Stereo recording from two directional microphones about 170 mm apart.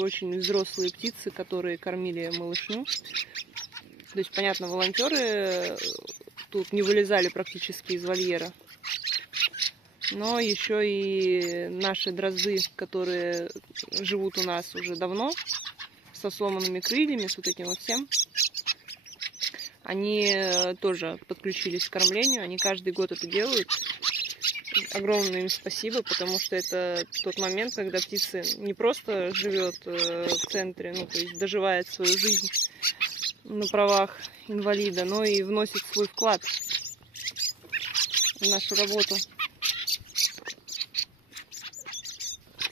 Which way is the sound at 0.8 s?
25° right (ahead or behind).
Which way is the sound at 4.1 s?
5° right (ahead or behind).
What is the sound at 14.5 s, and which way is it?
Speech, 5° right (ahead or behind).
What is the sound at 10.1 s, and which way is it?
Speech, 10° right (ahead or behind).